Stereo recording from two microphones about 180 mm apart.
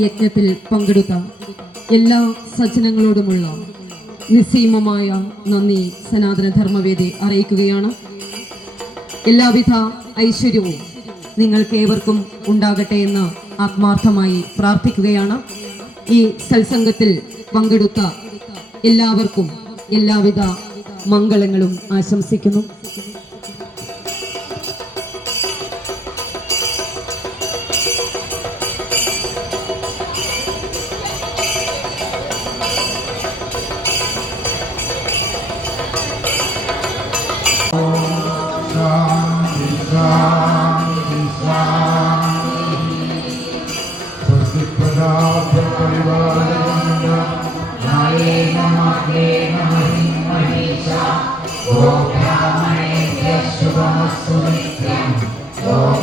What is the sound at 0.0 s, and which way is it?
Speech, 25° left (ahead or behind).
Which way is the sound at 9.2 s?
25° left (ahead or behind).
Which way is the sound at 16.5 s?
20° left (ahead or behind).